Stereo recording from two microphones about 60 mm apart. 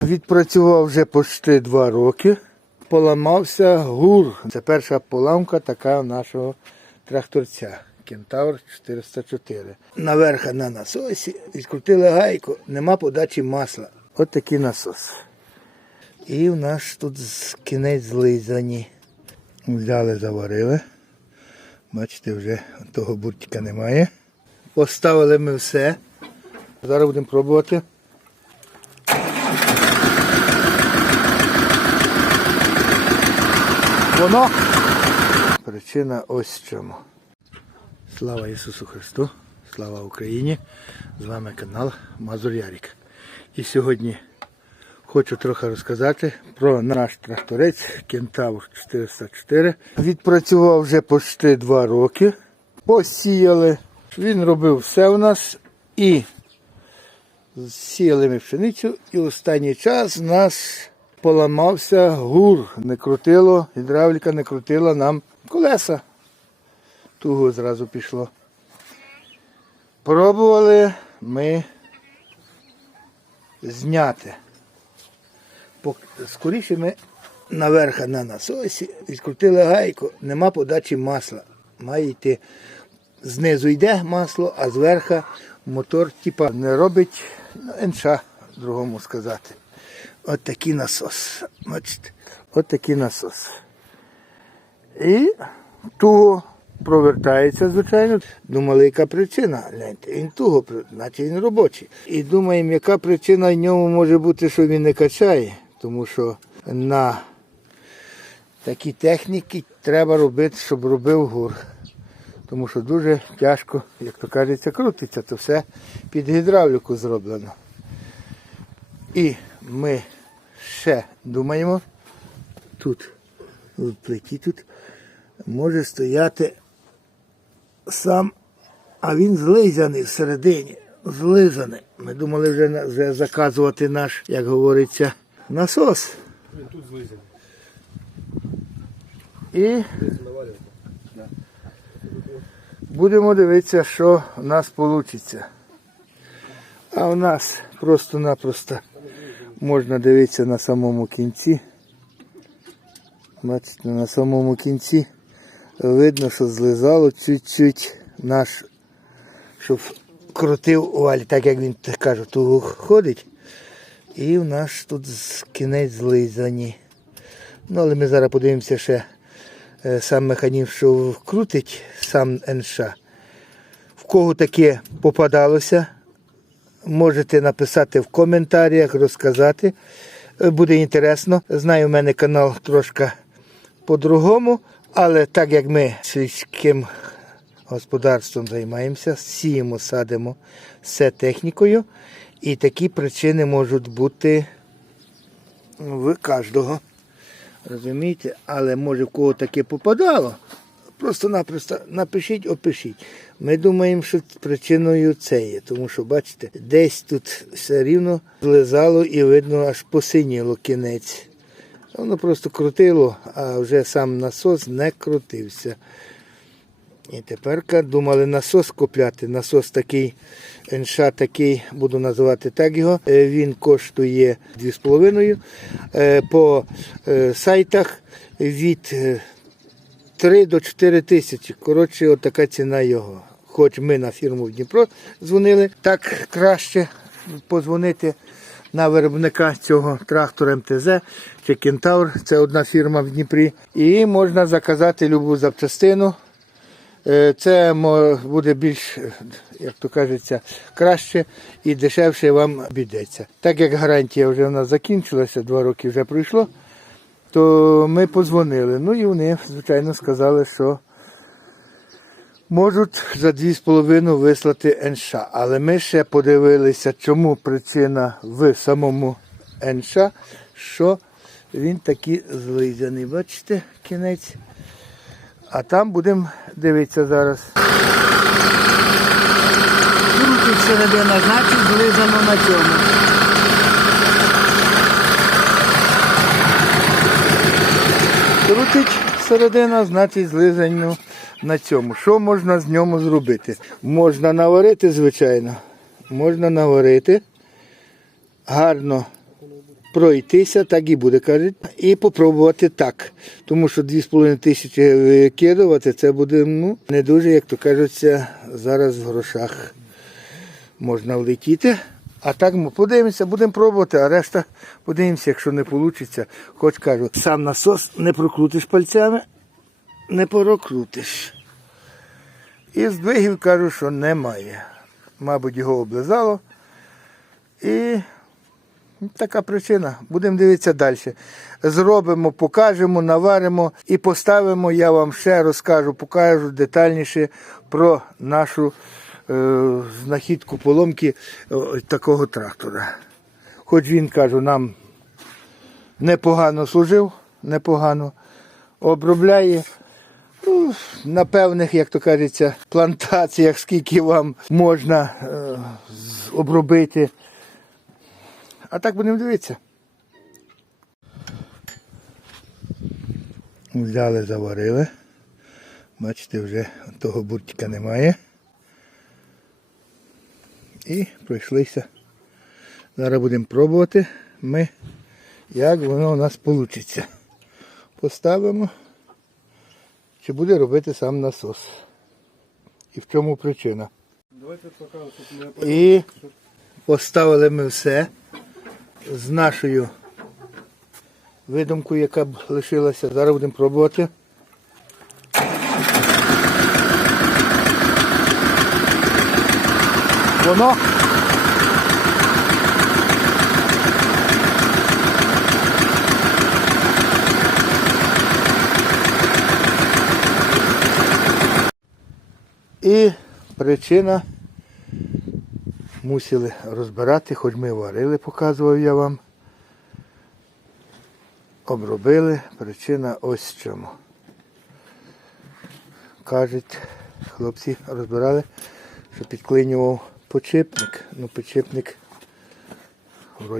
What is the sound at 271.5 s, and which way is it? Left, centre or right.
Speech, left.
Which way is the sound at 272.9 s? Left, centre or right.
Centre.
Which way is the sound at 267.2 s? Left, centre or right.
Left.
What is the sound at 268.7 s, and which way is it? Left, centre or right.
Speech, centre.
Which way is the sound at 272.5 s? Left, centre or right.
Centre.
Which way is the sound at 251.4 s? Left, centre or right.
Centre.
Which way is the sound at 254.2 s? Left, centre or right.
Left.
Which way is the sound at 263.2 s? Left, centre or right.
Centre.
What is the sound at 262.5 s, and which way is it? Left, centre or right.
Speech, left.